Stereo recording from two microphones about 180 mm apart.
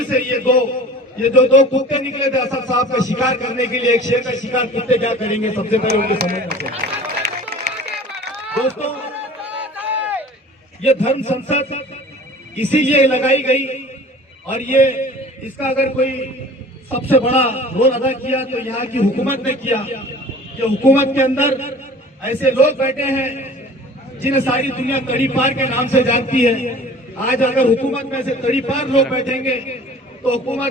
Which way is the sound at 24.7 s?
40° left (ahead or behind).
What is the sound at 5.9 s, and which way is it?
A man's voice, 60° right (ahead or behind).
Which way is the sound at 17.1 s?
35° left (ahead or behind).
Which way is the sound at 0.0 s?
45° left (ahead or behind).